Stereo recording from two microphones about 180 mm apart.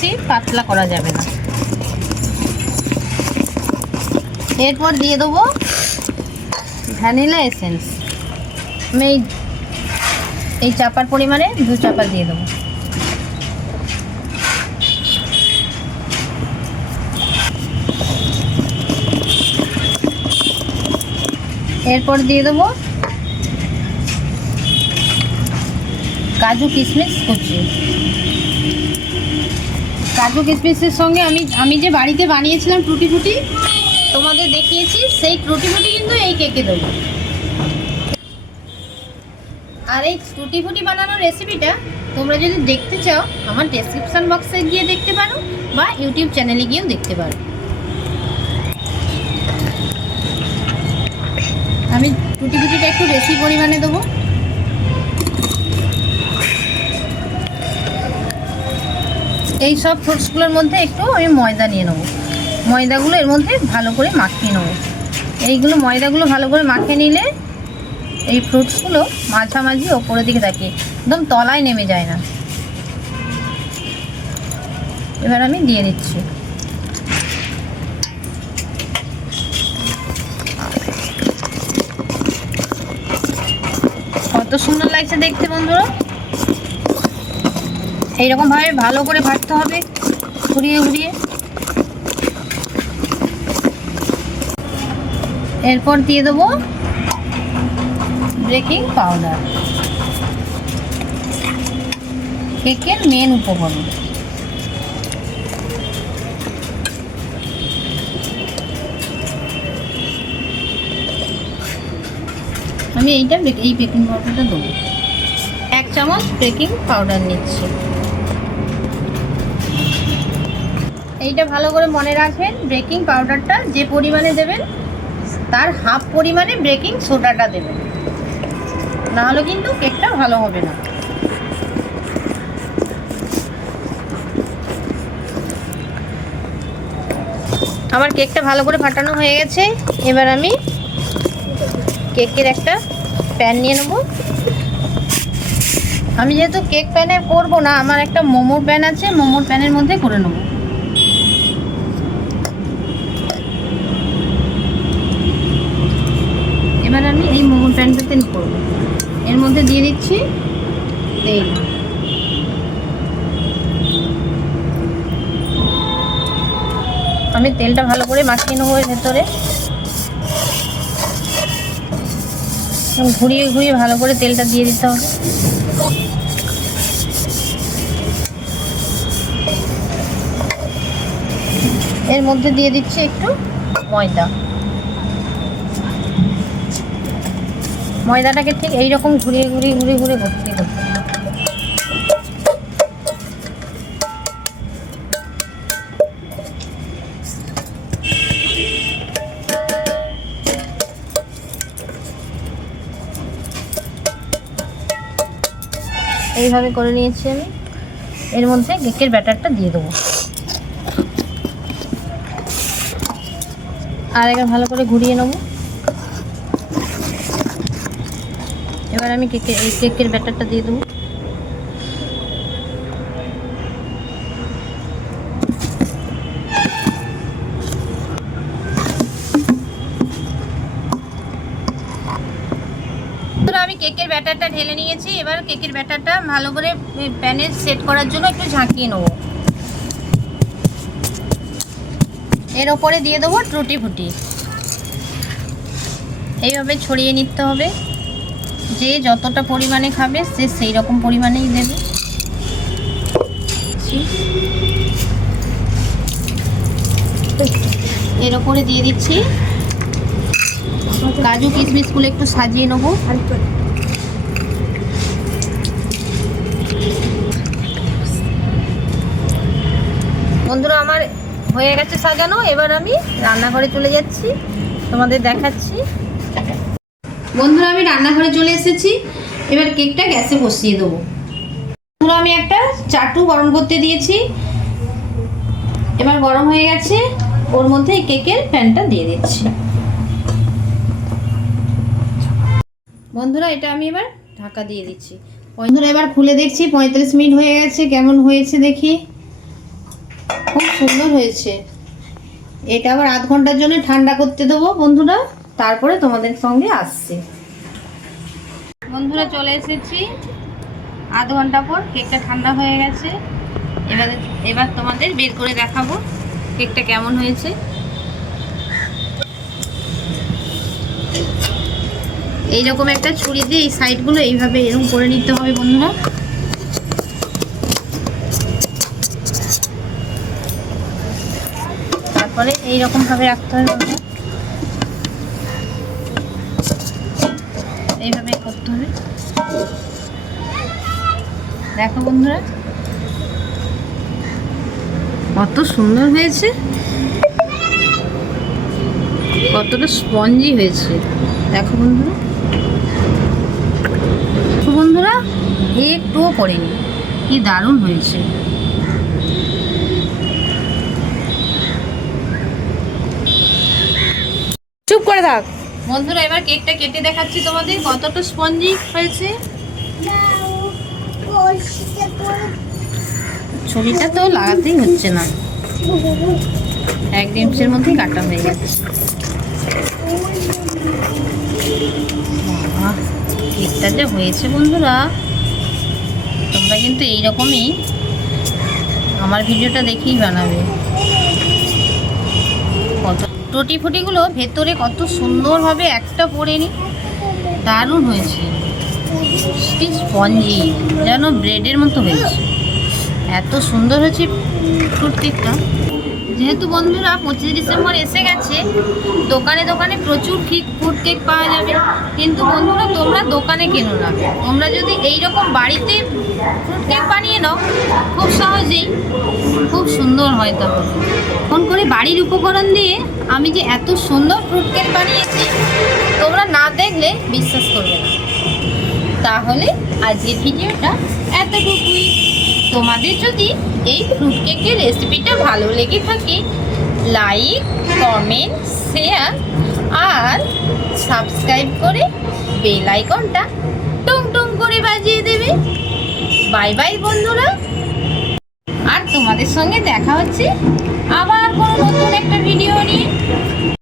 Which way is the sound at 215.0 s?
Centre (ahead or behind).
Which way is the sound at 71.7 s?
20° right (ahead or behind).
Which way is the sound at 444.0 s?
5° right (ahead or behind).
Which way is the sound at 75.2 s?
20° right (ahead or behind).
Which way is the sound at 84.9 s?
5° right (ahead or behind).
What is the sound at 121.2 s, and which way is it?
A woman's voice, 10° right (ahead or behind).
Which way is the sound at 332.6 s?
10° right (ahead or behind).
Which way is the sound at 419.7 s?
Centre (ahead or behind).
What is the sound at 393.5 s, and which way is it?
Speech, 5° right (ahead or behind).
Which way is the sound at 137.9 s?
Centre (ahead or behind).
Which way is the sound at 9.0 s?
20° right (ahead or behind).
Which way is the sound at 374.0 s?
15° right (ahead or behind).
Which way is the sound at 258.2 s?
25° right (ahead or behind).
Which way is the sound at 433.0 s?
5° right (ahead or behind).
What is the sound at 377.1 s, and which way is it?
A woman's voice, 10° right (ahead or behind).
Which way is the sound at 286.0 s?
35° left (ahead or behind).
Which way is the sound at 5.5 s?
10° right (ahead or behind).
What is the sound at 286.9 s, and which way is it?
A woman's voice, 35° left (ahead or behind).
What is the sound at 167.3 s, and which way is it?
Speech, 10° right (ahead or behind).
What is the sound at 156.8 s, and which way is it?
Vehicle, 10° right (ahead or behind).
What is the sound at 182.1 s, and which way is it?
Speech, 20° right (ahead or behind).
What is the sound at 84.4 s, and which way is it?
Vehicle, 10° right (ahead or behind).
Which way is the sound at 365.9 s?
Centre (ahead or behind).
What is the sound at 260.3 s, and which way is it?
Clink, 50° right (ahead or behind).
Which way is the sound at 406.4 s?
5° right (ahead or behind).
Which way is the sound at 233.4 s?
5° right (ahead or behind).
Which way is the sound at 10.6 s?
15° right (ahead or behind).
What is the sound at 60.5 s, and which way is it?
A woman's voice, 15° right (ahead or behind).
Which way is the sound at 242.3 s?
15° right (ahead or behind).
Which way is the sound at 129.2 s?
10° right (ahead or behind).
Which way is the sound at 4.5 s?
20° right (ahead or behind).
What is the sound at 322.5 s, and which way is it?
Speech, centre (ahead or behind).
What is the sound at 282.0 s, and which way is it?
A woman's voice, 40° left (ahead or behind).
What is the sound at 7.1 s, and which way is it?
Speech, 25° right (ahead or behind).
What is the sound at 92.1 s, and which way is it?
Biting, 25° right (ahead or behind).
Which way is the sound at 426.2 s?
Centre (ahead or behind).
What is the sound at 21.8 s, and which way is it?
Dishes, 15° right (ahead or behind).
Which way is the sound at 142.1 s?
5° left (ahead or behind).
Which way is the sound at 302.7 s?
35° left (ahead or behind).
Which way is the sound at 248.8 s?
10° right (ahead or behind).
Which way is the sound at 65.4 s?
15° right (ahead or behind).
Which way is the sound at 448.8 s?
5° right (ahead or behind).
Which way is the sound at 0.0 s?
10° right (ahead or behind).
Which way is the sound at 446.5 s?
Centre (ahead or behind).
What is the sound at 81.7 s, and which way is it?
Horse, 25° right (ahead or behind).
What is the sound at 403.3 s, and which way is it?
Speech, 5° right (ahead or behind).